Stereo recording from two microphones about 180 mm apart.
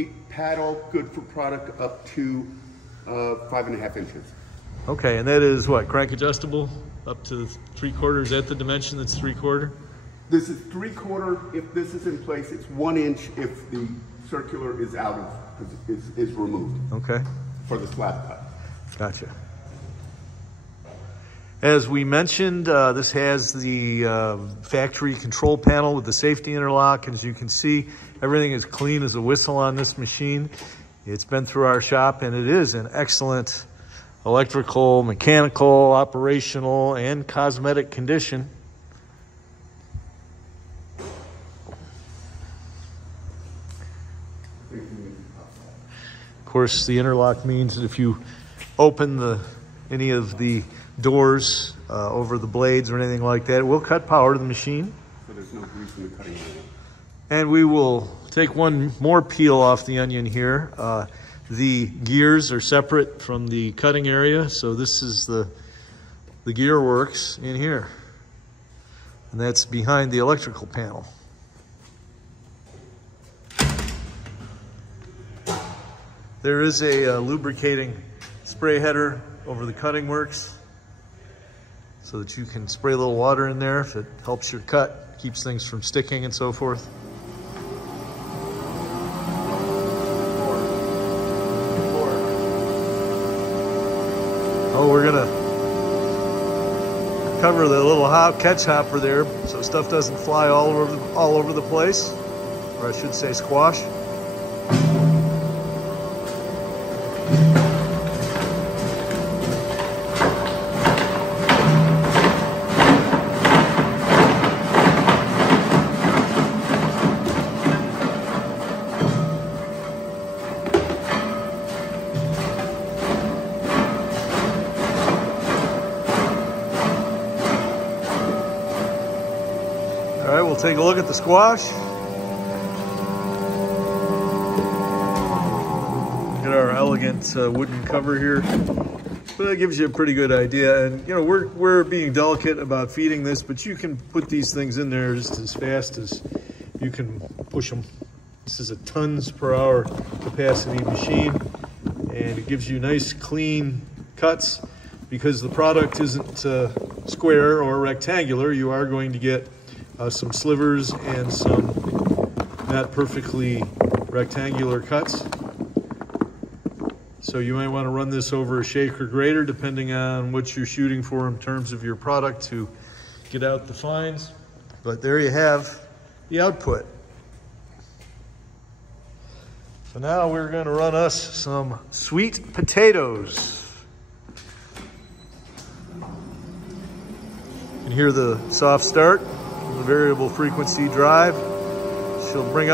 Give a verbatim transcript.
paddle, good for product up to uh, five and a half inches. Okay, and that is what, crank adjustable up to three quarters at the dimension that's three quarter? This is three quarter if this is in place. It's one inch if the circular is out of, is, is removed. Okay. For the slab cut. Gotcha. As we mentioned, uh, this has the uh, factory control panel with the safety interlock. As you can see, everything is clean as a whistle on this machine. It's been through our shop, and it is an excellent electrical, mechanical, operational, and cosmetic condition. Of course, the interlock means that if you open the any of the doors uh, over the blades or anything like that, it will cut power to the machine. So there's no grease in the cutting area. And we will take one more peel off the onion here. Uh, the gears are separate from the cutting area, so this is the the gear works in here, and that's behind the electrical panel. There is a uh, lubricating spray header over the cutting works so that you can spray a little water in there if it helps your cut, keeps things from sticking and so forth. Oh, we're gonna cover the little hop catch hopper there so stuff doesn't fly all over the, all over the place, or I should say squash. All right, we'll take a look at the squash. Get our elegant uh, wooden cover here. But that gives you a pretty good idea. And you know, we're, we're being delicate about feeding this, but you can put these things in there just as fast as you can push them. This is a tons per hour capacity machine, and it gives you nice clean cuts. Because the product isn't uh, square or rectangular, you are going to get Uh, some slivers and some not perfectly rectangular cuts. So you might want to run this over a shaker grater depending on what you're shooting for in terms of your product to get out the fines. But there you have the output. So now we're going to run us some sweet potatoes. You can hear the soft start. The variable frequency drive. She'll bring up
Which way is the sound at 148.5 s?
5° left (ahead or behind).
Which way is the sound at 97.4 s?
20° left (ahead or behind).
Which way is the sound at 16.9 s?
15° left (ahead or behind).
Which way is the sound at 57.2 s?
15° left (ahead or behind).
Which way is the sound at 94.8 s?
15° left (ahead or behind).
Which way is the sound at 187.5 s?
35° left (ahead or behind).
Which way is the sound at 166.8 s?
5° left (ahead or behind).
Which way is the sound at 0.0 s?
60° left (ahead or behind).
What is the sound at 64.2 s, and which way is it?
Speech, 30° left (ahead or behind).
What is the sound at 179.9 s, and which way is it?
A man's voice, centre (ahead or behind).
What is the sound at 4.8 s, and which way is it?
Speech, 15° left (ahead or behind).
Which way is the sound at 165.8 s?
5° left (ahead or behind).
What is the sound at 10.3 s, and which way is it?
A man's voice, centre (ahead or behind).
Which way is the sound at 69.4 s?
20° left (ahead or behind).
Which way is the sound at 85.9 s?
20° left (ahead or behind).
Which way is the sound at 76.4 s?
15° left (ahead or behind).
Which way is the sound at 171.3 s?
10° left (ahead or behind).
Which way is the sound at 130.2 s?
15° left (ahead or behind).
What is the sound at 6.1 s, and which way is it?
A man's voice, 30° left (ahead or behind).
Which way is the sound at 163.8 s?
10° right (ahead or behind).